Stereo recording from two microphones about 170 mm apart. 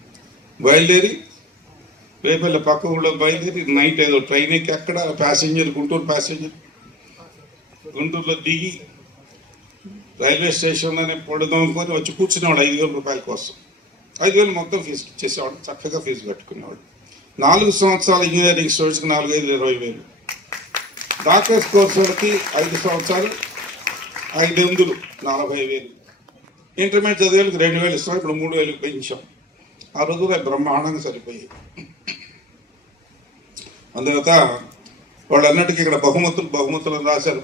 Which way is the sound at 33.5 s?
50° right (ahead or behind).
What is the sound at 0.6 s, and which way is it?
A man's voice, 50° right (ahead or behind).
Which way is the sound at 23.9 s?
55° right (ahead or behind).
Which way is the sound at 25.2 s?
50° right (ahead or behind).